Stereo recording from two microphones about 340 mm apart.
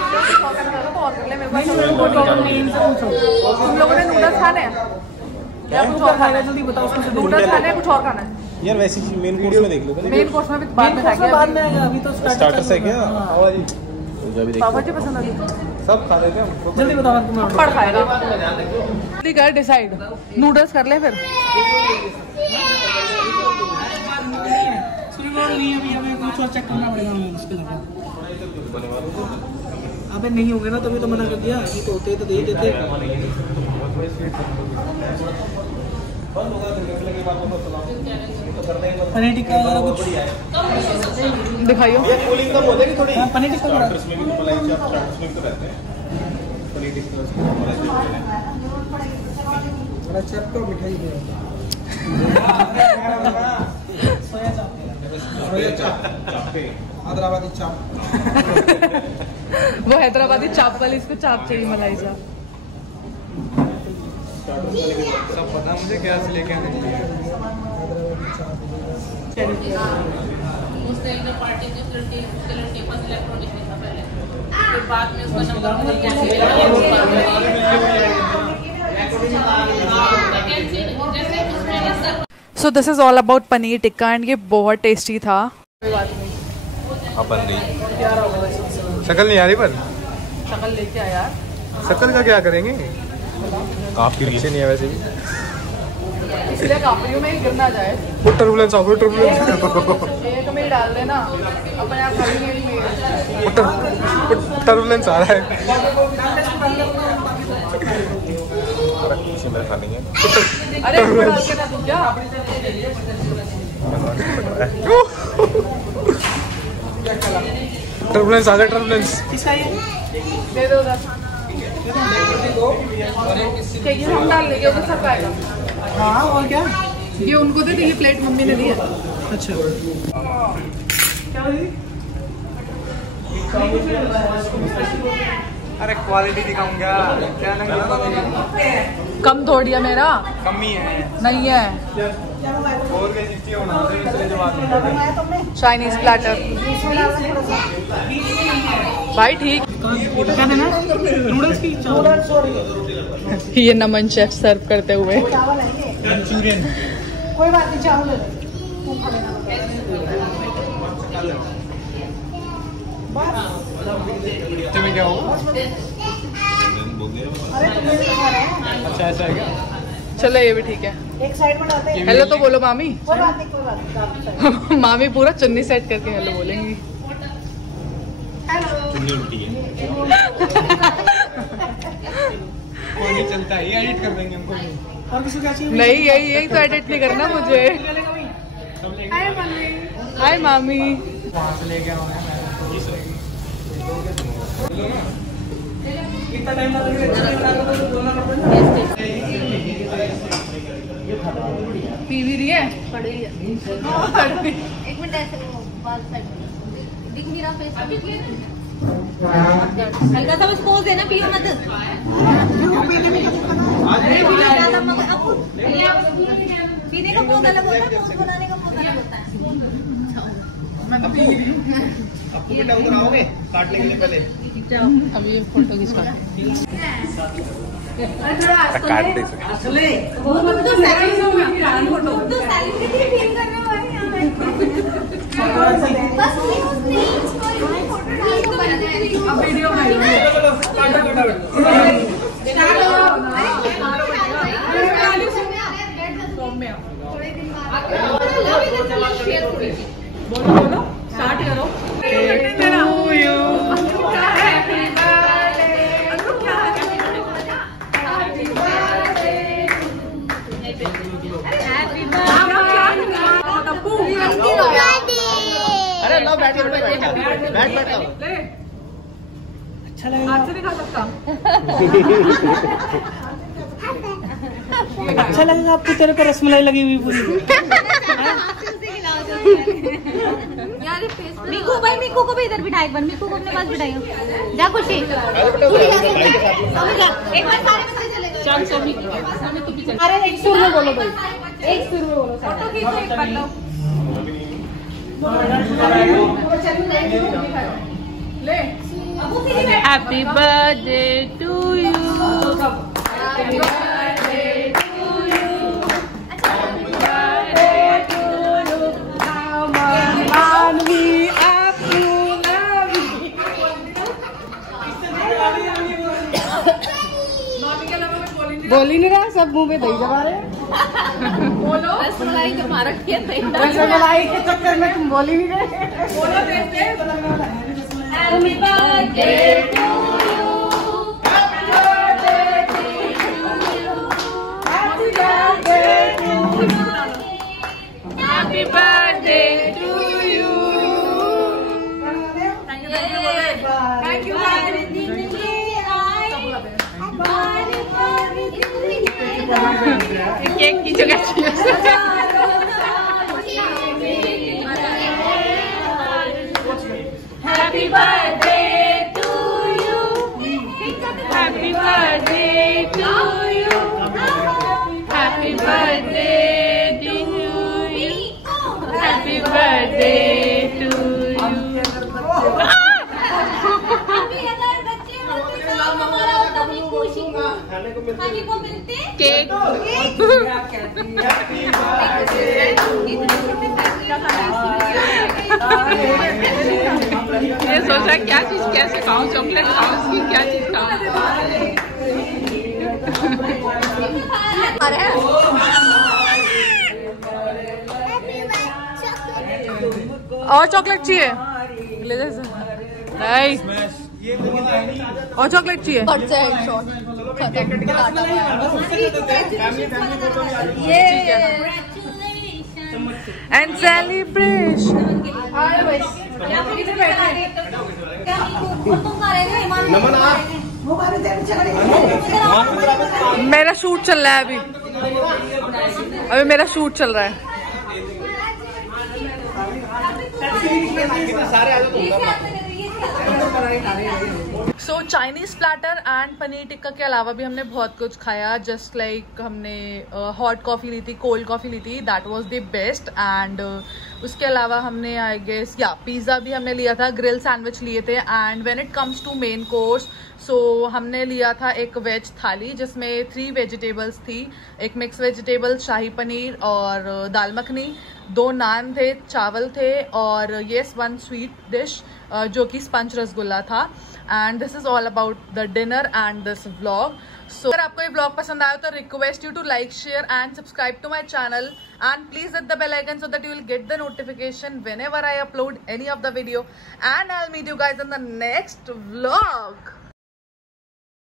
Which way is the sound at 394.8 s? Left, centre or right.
Centre.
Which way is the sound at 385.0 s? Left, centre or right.
Centre.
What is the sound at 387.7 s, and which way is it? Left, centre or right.
A woman's voice, centre.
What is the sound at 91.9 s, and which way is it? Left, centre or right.
Speech, centre.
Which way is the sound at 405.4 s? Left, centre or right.
Centre.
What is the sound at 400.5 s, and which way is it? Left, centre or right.
A woman's voice, centre.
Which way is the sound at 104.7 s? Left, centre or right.
Centre.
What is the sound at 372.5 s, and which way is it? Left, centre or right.
Honk, centre.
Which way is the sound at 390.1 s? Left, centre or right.
Centre.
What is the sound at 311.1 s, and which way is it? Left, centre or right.
Singing, left.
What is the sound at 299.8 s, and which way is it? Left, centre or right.
Female singing, centre.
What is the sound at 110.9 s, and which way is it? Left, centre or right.
A man's voice, centre.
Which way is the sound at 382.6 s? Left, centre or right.
Left.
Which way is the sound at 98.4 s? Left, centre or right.
Centre.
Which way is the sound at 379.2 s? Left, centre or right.
Centre.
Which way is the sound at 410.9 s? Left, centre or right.
Left.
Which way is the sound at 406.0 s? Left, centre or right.
Centre.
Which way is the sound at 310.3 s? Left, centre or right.
Centre.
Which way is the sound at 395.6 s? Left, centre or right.
Centre.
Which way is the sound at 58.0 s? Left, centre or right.
Left.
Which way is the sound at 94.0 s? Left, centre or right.
Centre.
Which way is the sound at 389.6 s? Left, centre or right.
Left.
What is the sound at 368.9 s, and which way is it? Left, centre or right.
Chant, centre.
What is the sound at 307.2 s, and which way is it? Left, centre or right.
Female singing, centre.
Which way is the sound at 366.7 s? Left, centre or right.
Centre.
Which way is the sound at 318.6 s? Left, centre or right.
Left.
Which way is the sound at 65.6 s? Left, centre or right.
Left.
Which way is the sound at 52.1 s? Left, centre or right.
Left.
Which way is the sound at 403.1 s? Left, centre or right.
Centre.